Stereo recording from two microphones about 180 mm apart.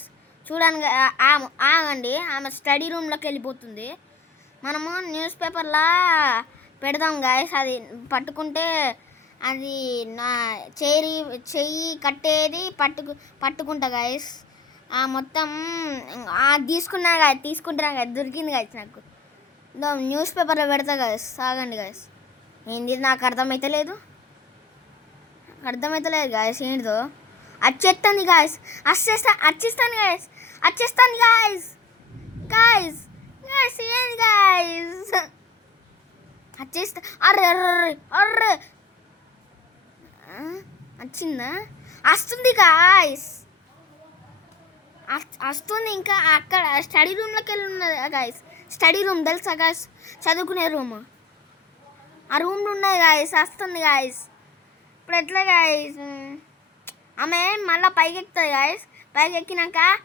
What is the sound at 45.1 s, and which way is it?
A child's voice, 20° left (ahead or behind).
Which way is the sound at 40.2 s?
15° left (ahead or behind).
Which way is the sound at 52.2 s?
10° left (ahead or behind).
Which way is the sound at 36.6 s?
15° left (ahead or behind).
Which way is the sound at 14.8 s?
25° left (ahead or behind).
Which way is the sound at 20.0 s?
15° left (ahead or behind).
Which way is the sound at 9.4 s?
20° left (ahead or behind).